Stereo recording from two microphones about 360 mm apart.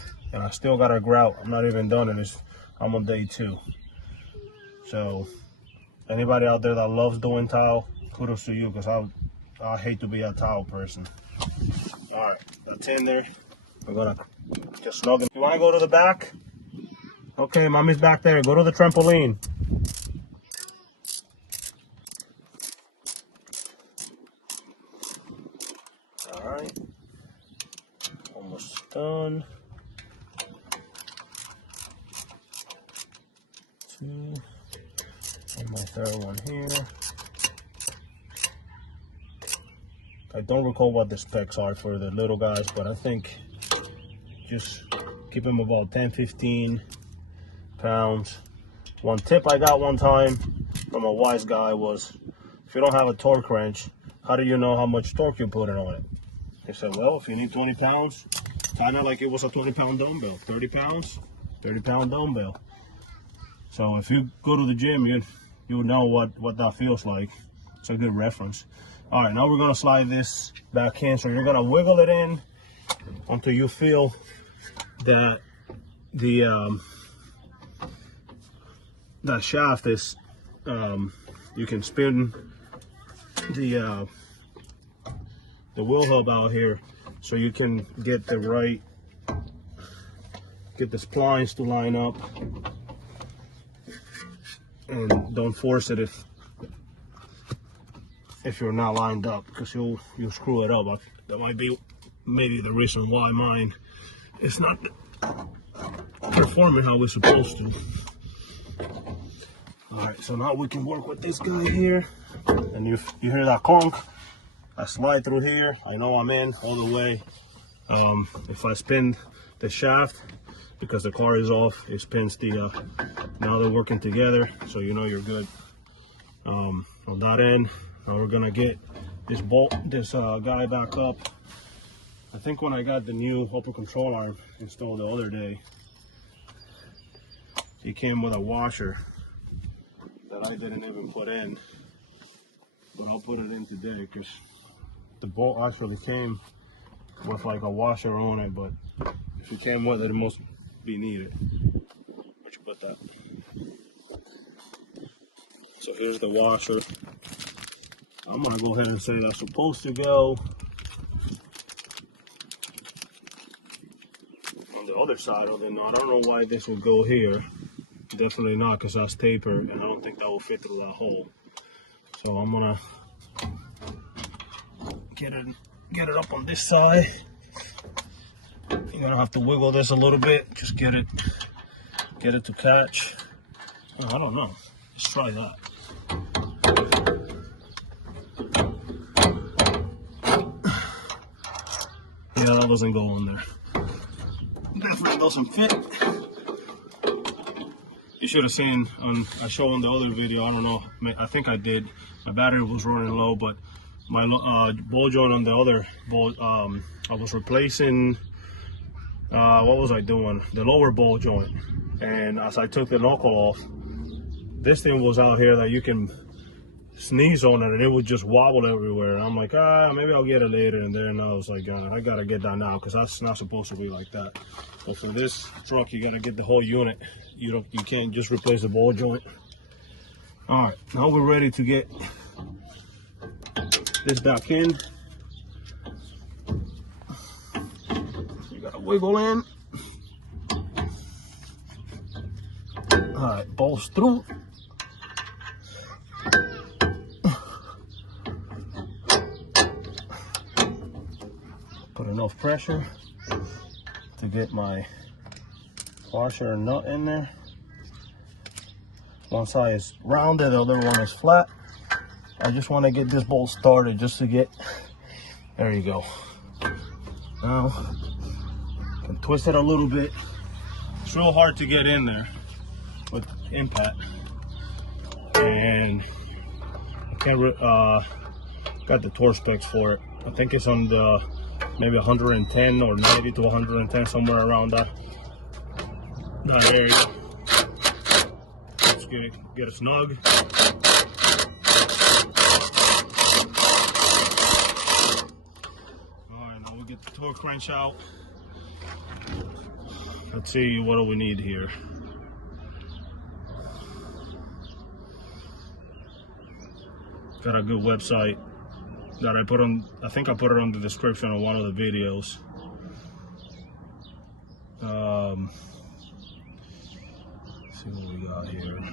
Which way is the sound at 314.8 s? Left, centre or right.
Left.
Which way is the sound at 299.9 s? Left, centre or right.
Left.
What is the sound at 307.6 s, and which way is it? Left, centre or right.
Speech, left.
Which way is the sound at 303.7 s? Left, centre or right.
Left.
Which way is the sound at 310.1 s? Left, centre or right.
Left.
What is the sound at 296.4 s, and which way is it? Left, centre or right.
Speech, centre.